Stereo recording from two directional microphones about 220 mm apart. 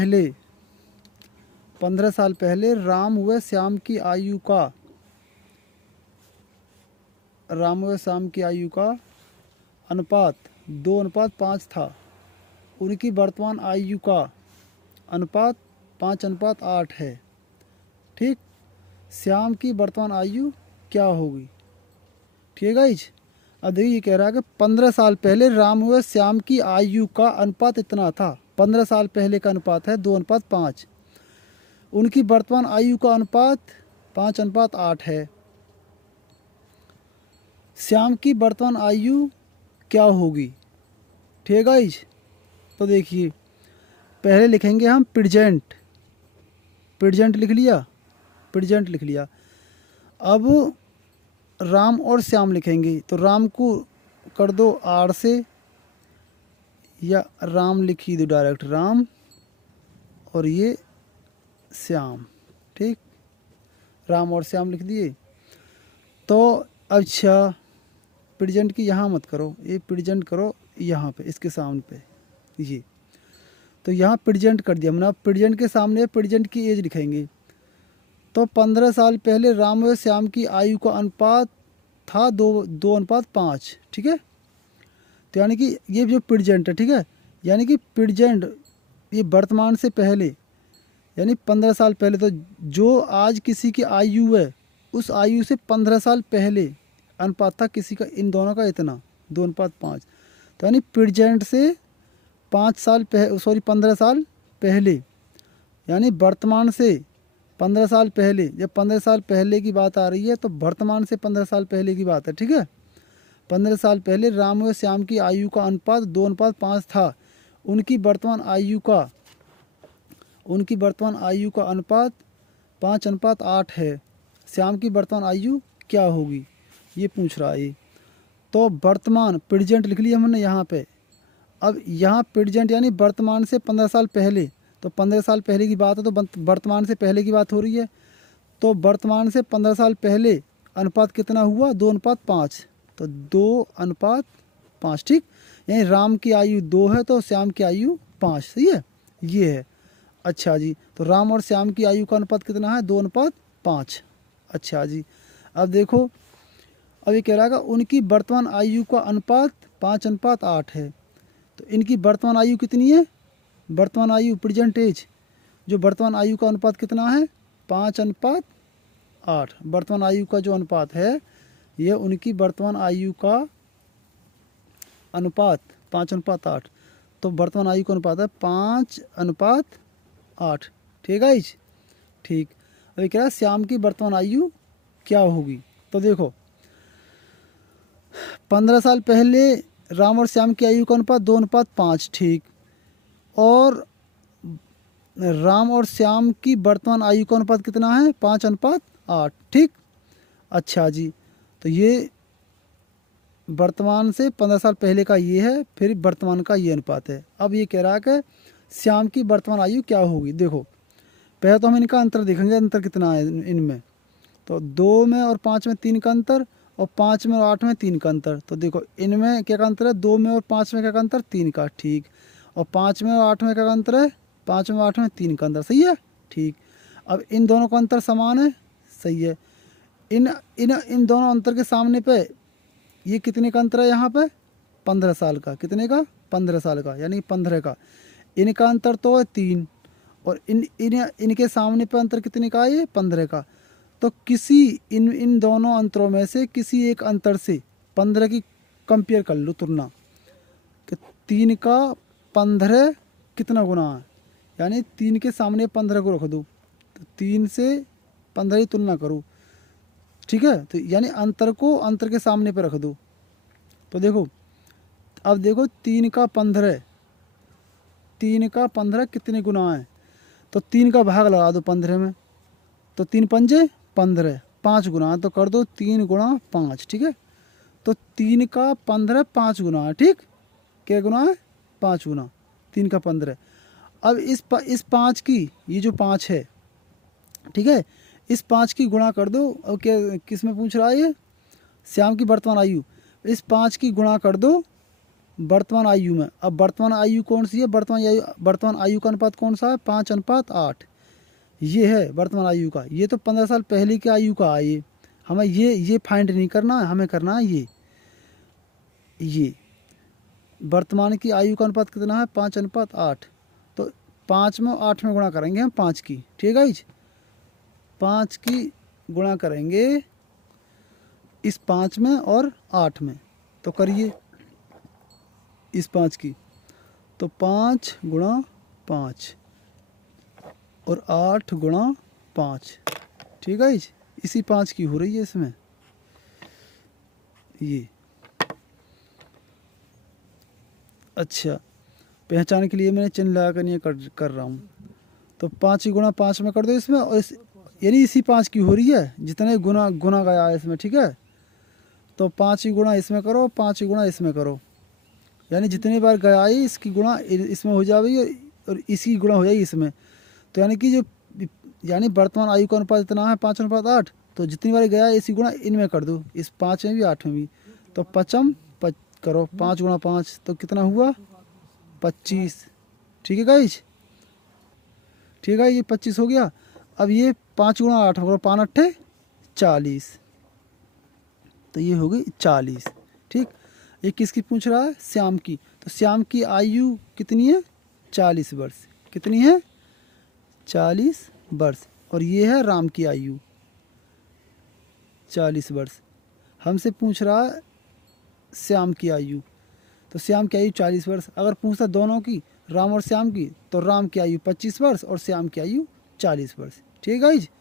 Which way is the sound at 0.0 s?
45° left (ahead or behind).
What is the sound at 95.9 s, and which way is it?
Speech, 50° left (ahead or behind).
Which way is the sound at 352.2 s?
50° left (ahead or behind).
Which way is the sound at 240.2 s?
50° left (ahead or behind).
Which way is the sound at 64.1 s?
45° left (ahead or behind).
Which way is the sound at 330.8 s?
50° left (ahead or behind).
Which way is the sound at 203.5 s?
50° left (ahead or behind).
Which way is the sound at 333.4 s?
50° left (ahead or behind).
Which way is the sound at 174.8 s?
45° left (ahead or behind).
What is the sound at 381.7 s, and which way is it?
Speech, 50° left (ahead or behind).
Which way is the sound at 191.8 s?
50° left (ahead or behind).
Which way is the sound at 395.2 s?
50° left (ahead or behind).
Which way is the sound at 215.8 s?
50° left (ahead or behind).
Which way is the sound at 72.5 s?
50° left (ahead or behind).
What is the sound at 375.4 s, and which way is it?
Speech, 50° left (ahead or behind).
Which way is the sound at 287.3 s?
50° left (ahead or behind).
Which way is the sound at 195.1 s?
50° left (ahead or behind).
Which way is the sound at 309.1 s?
50° left (ahead or behind).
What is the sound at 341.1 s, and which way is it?
Speech, 50° left (ahead or behind).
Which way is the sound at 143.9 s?
50° left (ahead or behind).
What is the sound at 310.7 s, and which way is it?
Speech, 50° left (ahead or behind).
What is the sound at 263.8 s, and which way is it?
Speech, 50° left (ahead or behind).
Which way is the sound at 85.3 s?
50° left (ahead or behind).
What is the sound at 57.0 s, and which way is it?
Speech, 50° left (ahead or behind).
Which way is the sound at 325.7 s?
50° left (ahead or behind).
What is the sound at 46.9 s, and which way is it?
Speech, 50° left (ahead or behind).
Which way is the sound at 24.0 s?
50° left (ahead or behind).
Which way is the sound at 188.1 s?
50° left (ahead or behind).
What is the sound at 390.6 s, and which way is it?
Speech, 50° left (ahead or behind).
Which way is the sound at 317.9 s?
50° left (ahead or behind).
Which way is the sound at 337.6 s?
50° left (ahead or behind).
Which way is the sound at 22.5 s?
50° left (ahead or behind).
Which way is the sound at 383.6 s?
50° left (ahead or behind).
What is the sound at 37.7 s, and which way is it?
Speech, 50° left (ahead or behind).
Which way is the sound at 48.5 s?
50° left (ahead or behind).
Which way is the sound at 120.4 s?
50° left (ahead or behind).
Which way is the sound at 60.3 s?
50° left (ahead or behind).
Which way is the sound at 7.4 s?
45° left (ahead or behind).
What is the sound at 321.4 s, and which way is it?
Speech, 50° left (ahead or behind).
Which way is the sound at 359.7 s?
50° left (ahead or behind).